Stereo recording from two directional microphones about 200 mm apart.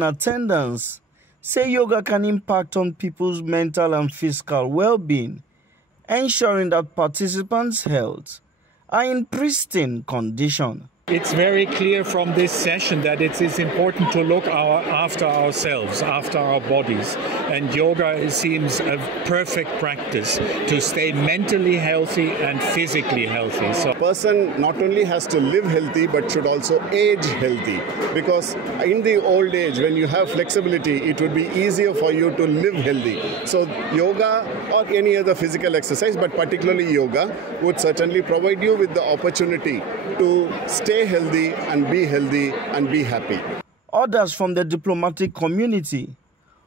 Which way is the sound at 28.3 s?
60° right (ahead or behind).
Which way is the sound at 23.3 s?
55° right (ahead or behind).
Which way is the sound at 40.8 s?
55° right (ahead or behind).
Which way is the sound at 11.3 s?
55° right (ahead or behind).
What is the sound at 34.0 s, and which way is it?
A man's voice, 55° right (ahead or behind).